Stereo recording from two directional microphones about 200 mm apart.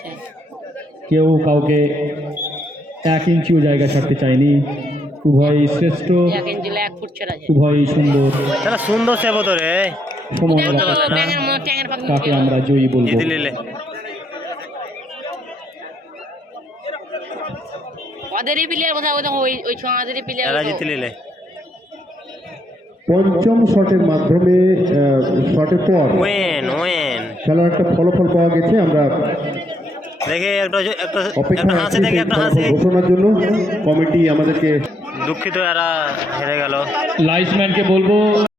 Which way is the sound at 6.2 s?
50° right (ahead or behind).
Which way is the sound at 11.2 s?
50° right (ahead or behind).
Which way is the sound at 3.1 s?
25° right (ahead or behind).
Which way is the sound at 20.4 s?
5° left (ahead or behind).